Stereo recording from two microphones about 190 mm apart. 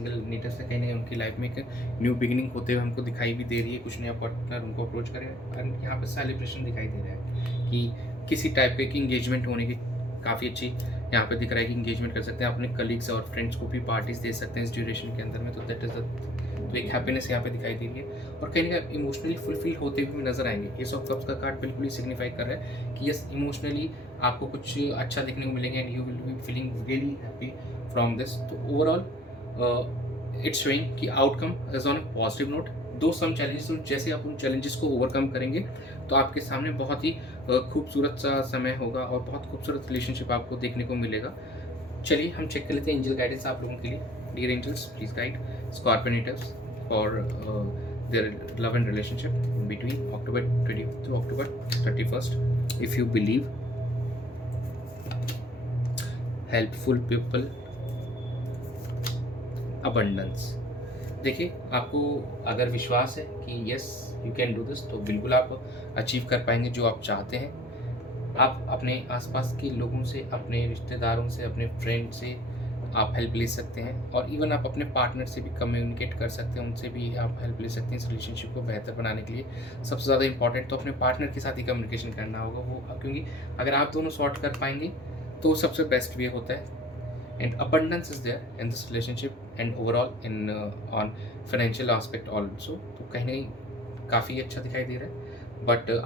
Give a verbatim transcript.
नेटर से कहीं ना कहीं उनकी लाइफ में एक न्यू बिगिनिंग होते हुए हमको दिखाई भी दे रही है, कुछ नया पार्टनर उनको अप्रोच करे। और यहाँ पे सेलिब्रेशन दिखाई दे रहा है कि किसी टाइप के इंगेजमेंट होने की काफ़ी अच्छी यहाँ पे दिख रहा है कि इंगेजमेंट कर सकते हैं, अपने कलीग्स और फ्रेंड्स को भी पार्टीज दे सकते हैं इस ड्यूरेशन के अंदर में। तो दैट इज़ द तो एक हैप्पीनेस यहाँ पे दिखाई दे रही है और कहीं ना कहीं इमोशनली फुलफिल होते हुए नजर आएंगे। एस ऑफ कप्स का कार्ड बिल्कुल ही सिग्निफाई कर रहा है कि यस इमोशनली आपको कुछ अच्छा देखने को मिलेंगे and you will be feeling really happy from this. तो ओवरऑल इट्स शोइंग कि outcome is on a positive note. दो सम चैलेंजेस, जैसे आप उन चैलेंजेस को ओवरकम करेंगे तो आपके सामने बहुत ही खूबसूरत सा समय होगा और बहुत खूबसूरत रिलेशनशिप आपको देखने को मिलेगा। चलिए हम चेक कर लेते हैं एंजल गाइडेंस आप लोगों के लिए। Dear angels, please guide Scorpio natives for their love and relationship between October twenty two October thirty first. If you believe helpful people, abundance. देखिए, आपको अगर विश्वास है कि yes you can do this तो बिल्कुल आप अचीव कर पाएंगे जो आप चाहते हैं। आप अपने आसपास के लोगों से, अपने रिश्तेदारों से, अपने फ्रेंड से आप हेल्प ले सकते हैं और इवन आप अपने पार्टनर से भी कम्युनिकेट कर सकते हैं, उनसे भी आप हेल्प ले सकते हैं इस रिलेशनशिप को बेहतर बनाने के लिए। सबसे ज़्यादा इंपॉर्टेंट तो अपने पार्टनर के साथ ही कम्युनिकेशन करना होगा वो, क्योंकि अगर आप दोनों सॉर्ट कर पाएंगे तो सबसे बेस्ट वे होता है। And abundance is there in this relationship and overall in uh, on financial aspect also। तो कहीं ना कहीं काफ़ी अच्छा दिखाई दे रहा है बट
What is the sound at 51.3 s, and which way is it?
Speech, 65° left (ahead or behind).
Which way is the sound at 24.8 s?
65° left (ahead or behind).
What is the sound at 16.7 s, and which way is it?
Speech, 65° left (ahead or behind).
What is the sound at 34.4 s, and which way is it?
Speech, 65° left (ahead or behind).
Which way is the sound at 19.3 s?
65° left (ahead or behind).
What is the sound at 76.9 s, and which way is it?
Speech, 65° left (ahead or behind).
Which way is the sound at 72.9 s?
65° left (ahead or behind).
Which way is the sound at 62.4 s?
50° left (ahead or behind).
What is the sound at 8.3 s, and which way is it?
A man's voice, 65° left (ahead or behind).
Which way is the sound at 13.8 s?
65° left (ahead or behind).